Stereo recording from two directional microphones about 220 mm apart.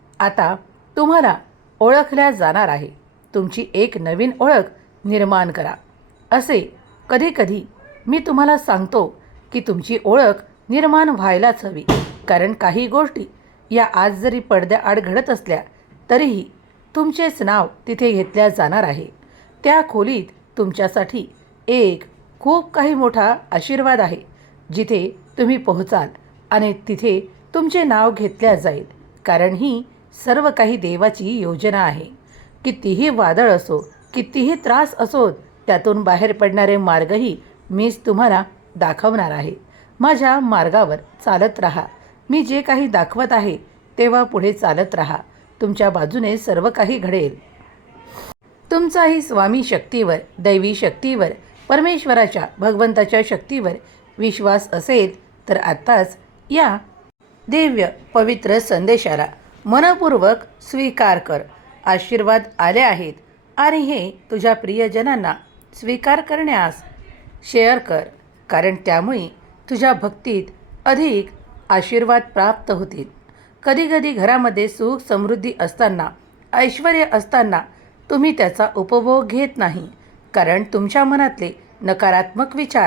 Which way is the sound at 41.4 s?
25° right (ahead or behind).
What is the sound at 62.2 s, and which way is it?
A woman's voice, 15° right (ahead or behind).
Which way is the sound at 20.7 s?
25° right (ahead or behind).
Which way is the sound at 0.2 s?
20° right (ahead or behind).